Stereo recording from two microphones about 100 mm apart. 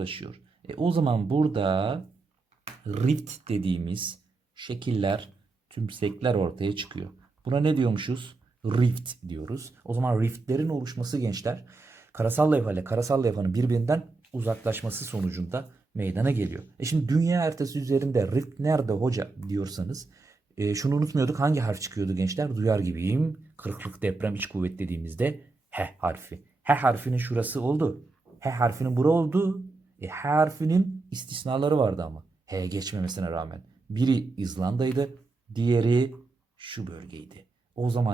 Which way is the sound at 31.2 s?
55° right (ahead or behind).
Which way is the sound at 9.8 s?
20° right (ahead or behind).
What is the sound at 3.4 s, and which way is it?
Speech, 70° right (ahead or behind).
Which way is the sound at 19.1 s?
35° right (ahead or behind).